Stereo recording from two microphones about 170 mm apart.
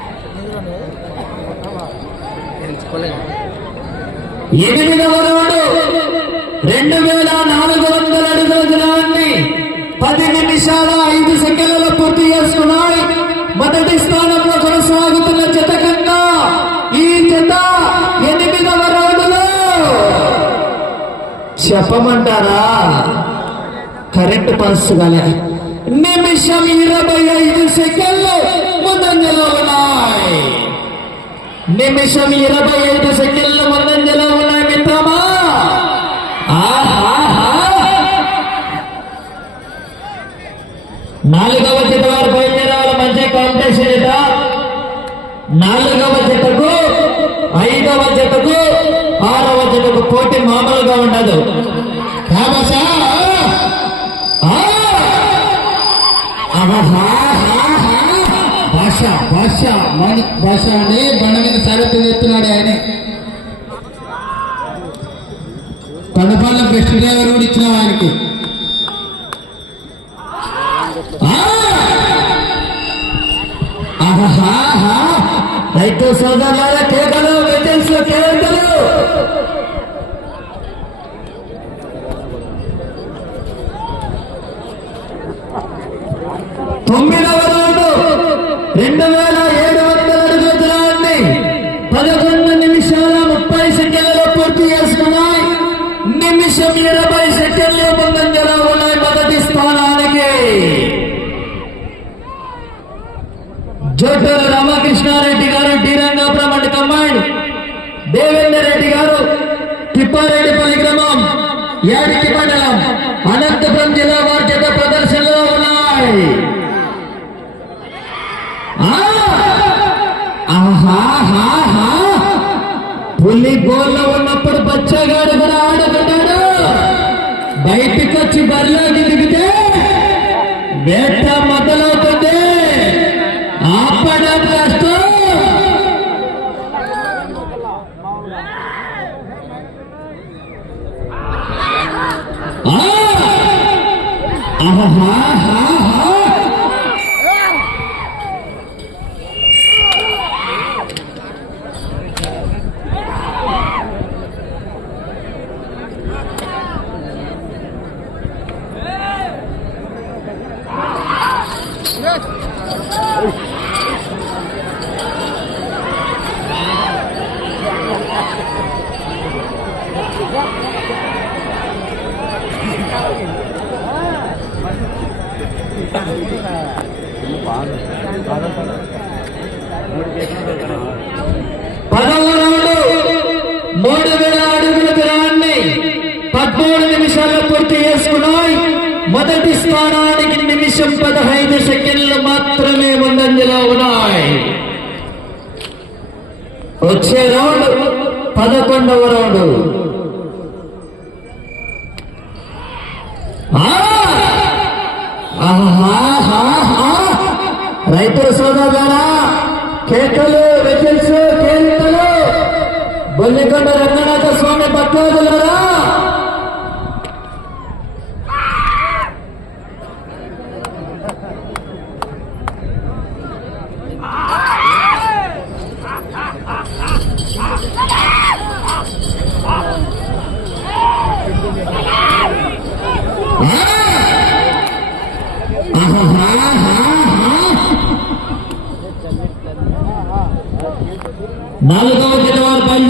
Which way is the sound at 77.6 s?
15° left (ahead or behind).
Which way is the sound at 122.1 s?
Centre (ahead or behind).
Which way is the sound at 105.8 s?
15° left (ahead or behind).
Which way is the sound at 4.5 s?
15° right (ahead or behind).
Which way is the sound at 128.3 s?
35° left (ahead or behind).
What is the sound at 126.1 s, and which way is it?
Music, 30° left (ahead or behind).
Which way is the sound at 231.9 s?
10° left (ahead or behind).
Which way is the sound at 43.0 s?
Centre (ahead or behind).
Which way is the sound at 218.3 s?
5° left (ahead or behind).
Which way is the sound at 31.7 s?
25° left (ahead or behind).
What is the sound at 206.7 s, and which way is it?
Vehicle, 20° right (ahead or behind).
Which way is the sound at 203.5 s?
10° left (ahead or behind).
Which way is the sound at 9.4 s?
15° right (ahead or behind).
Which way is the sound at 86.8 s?
15° left (ahead or behind).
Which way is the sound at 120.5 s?
20° left (ahead or behind).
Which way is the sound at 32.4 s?
30° left (ahead or behind).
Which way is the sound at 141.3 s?
Centre (ahead or behind).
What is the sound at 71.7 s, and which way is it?
Music, 35° left (ahead or behind).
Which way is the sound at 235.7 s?
60° left (ahead or behind).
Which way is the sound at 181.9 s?
15° left (ahead or behind).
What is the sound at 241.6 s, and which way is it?
Mantra, 35° left (ahead or behind).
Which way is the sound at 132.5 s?
35° left (ahead or behind).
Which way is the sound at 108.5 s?
10° left (ahead or behind).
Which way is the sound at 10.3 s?
20° left (ahead or behind).